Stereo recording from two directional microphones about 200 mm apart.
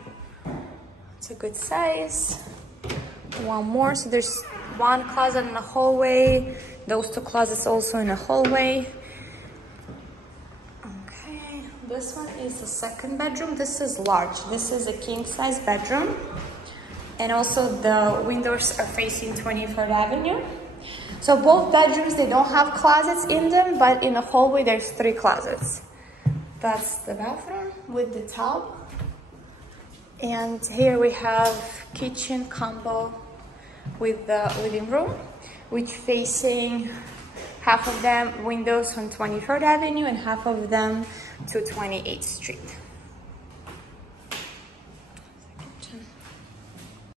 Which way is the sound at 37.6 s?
10° right (ahead or behind).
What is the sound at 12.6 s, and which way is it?
A woman's voice, 15° right (ahead or behind).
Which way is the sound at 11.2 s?
10° right (ahead or behind).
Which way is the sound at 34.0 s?
Centre (ahead or behind).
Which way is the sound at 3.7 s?
15° right (ahead or behind).